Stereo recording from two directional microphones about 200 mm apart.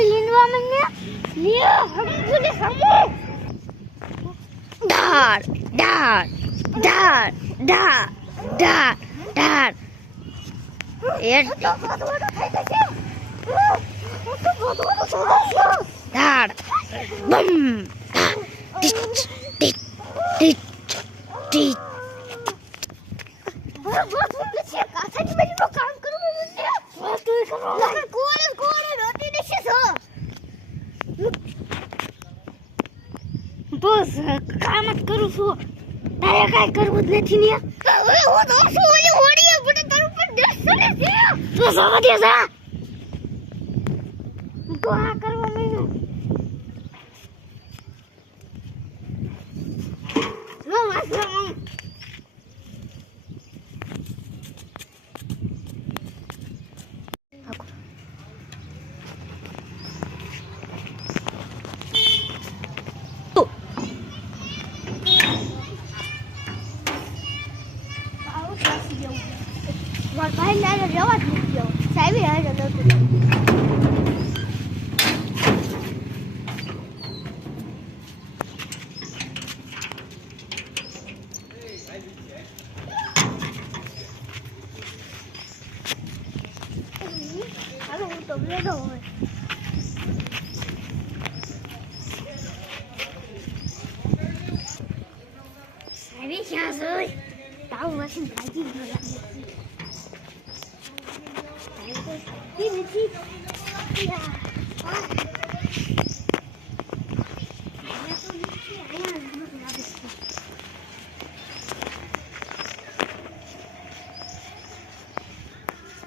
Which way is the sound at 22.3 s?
5° right (ahead or behind).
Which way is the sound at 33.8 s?
10° right (ahead or behind).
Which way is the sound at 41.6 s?
30° right (ahead or behind).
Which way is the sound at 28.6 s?
35° right (ahead or behind).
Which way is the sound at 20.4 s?
Centre (ahead or behind).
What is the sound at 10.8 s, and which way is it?
Speech, 10° right (ahead or behind).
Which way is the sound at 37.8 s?
40° right (ahead or behind).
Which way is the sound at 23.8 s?
15° left (ahead or behind).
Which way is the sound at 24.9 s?
10° left (ahead or behind).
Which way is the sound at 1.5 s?
20° right (ahead or behind).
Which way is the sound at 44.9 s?
10° right (ahead or behind).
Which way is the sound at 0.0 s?
Centre (ahead or behind).